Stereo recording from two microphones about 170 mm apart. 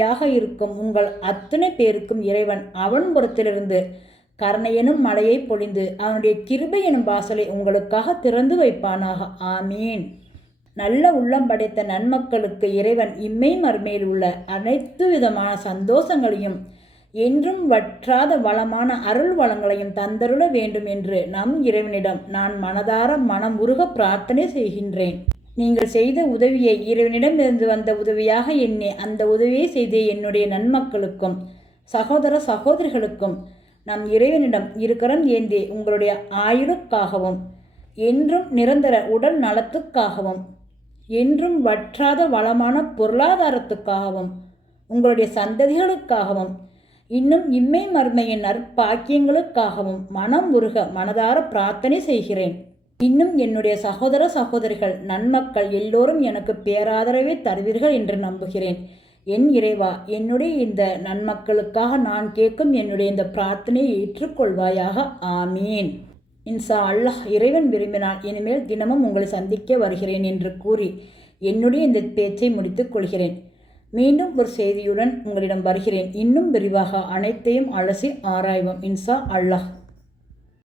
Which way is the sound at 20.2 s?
35° left (ahead or behind).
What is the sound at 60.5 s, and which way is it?
A woman's voice, 35° left (ahead or behind).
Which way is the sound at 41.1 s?
30° left (ahead or behind).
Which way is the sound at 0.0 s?
35° left (ahead or behind).